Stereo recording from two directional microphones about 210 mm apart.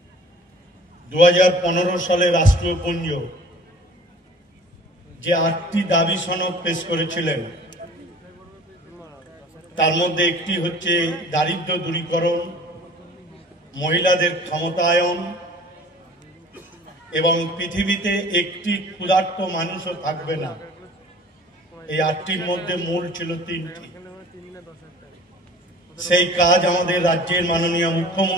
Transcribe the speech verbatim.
দু হাজার পনেরো সালে রাষ্ট্রপুঞ্জ যে আটটি দাবি সনদ পেশ করেছিলেন, তার মধ্যে একটি হচ্ছে দারিদ্র্য দূরীকরণ, মহিলাদের ক্ষমতায়ন এবং পৃথিবীতে একটি ক্ষুধার্ত মানুষও থাকবে না। এই আটটির মধ্যে মূল ছিল তিনটি। সেই কাজ আমাদের রাজ্যের মাননীয় মুখ্যমন্ত্রী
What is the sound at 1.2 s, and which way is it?
A man's voice, 40° left (ahead or behind).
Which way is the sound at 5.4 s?
65° left (ahead or behind).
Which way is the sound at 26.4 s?
65° left (ahead or behind).